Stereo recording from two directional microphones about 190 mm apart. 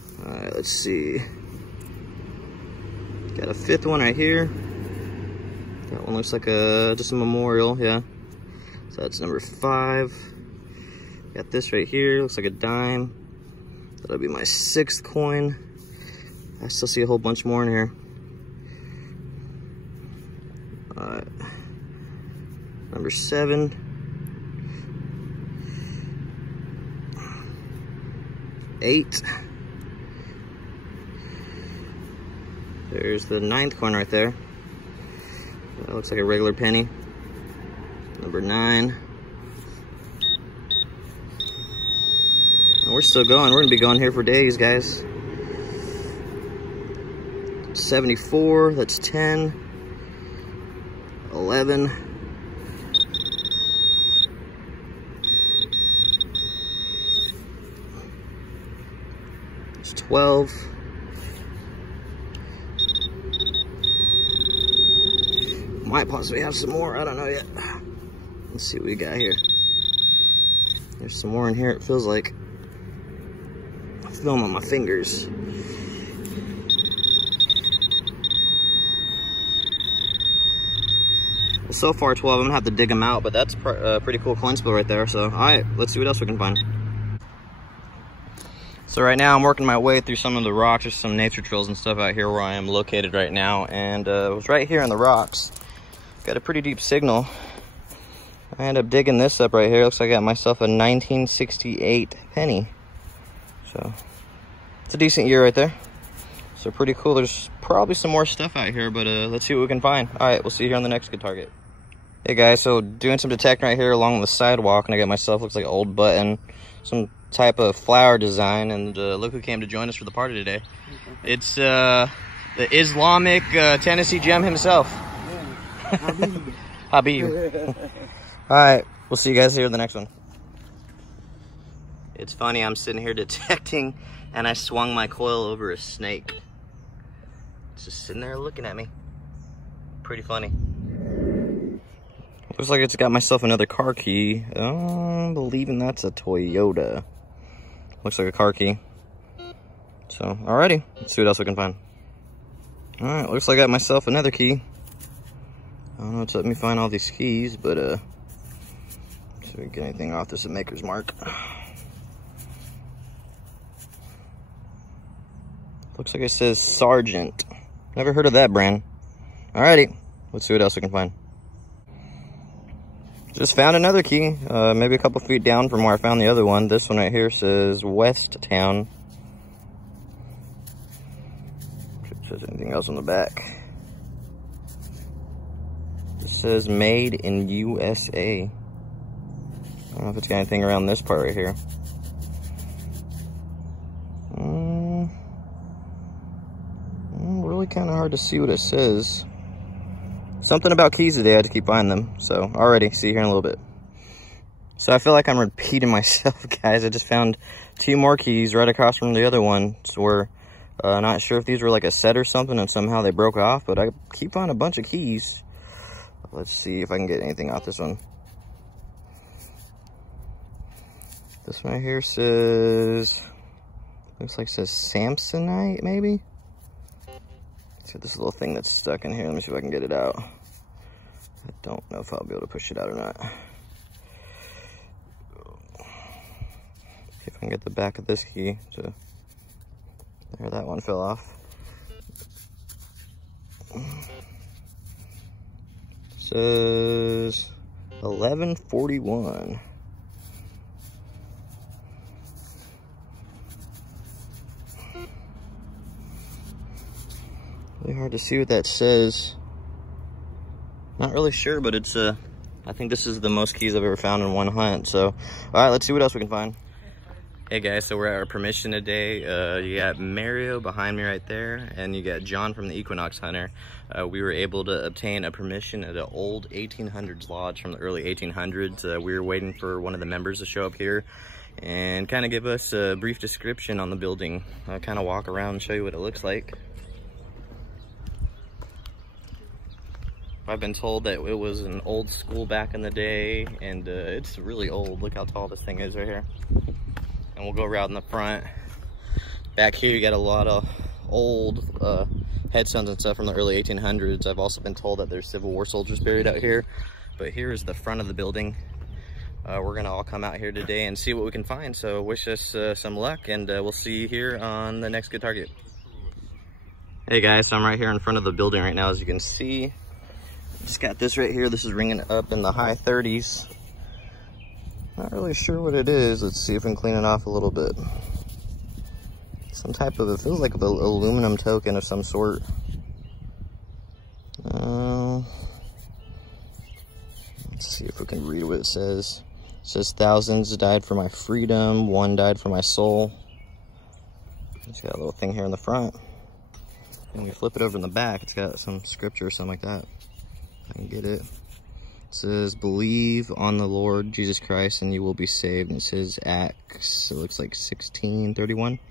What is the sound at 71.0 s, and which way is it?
Speech, 15° left (ahead or behind).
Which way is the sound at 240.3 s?
15° left (ahead or behind).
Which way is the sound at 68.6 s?
20° left (ahead or behind).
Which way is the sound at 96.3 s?
5° left (ahead or behind).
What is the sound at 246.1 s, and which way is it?
Speech, 15° left (ahead or behind).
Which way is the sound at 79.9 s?
30° left (ahead or behind).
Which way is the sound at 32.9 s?
15° left (ahead or behind).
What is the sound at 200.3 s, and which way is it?
Speech, 10° left (ahead or behind).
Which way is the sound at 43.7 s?
15° left (ahead or behind).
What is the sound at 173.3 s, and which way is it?
Speech, 10° left (ahead or behind).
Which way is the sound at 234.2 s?
10° left (ahead or behind).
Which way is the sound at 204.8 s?
10° left (ahead or behind).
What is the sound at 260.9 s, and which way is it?
A man's voice, 25° left (ahead or behind).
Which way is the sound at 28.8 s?
15° left (ahead or behind).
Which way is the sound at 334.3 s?
20° left (ahead or behind).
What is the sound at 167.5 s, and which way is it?
A man's voice, 15° left (ahead or behind).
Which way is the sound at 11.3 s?
15° left (ahead or behind).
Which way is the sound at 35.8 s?
15° left (ahead or behind).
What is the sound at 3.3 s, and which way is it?
Speech, 15° left (ahead or behind).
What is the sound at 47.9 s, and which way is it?
Speech, 15° left (ahead or behind).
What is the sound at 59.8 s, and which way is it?
Speech, 20° left (ahead or behind).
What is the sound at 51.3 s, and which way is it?
Speech, 15° left (ahead or behind).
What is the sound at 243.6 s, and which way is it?
Dog, 15° left (ahead or behind).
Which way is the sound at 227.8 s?
15° left (ahead or behind).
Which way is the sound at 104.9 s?
10° left (ahead or behind).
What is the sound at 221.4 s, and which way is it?
Speech, 15° left (ahead or behind).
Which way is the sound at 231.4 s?
15° left (ahead or behind).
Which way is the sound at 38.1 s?
15° left (ahead or behind).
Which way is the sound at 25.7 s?
15° left (ahead or behind).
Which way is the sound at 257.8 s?
15° left (ahead or behind).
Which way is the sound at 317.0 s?
10° left (ahead or behind).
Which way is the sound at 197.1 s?
15° left (ahead or behind).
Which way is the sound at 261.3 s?
15° left (ahead or behind).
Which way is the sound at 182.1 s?
10° left (ahead or behind).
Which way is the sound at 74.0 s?
15° left (ahead or behind).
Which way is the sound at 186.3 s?
10° left (ahead or behind).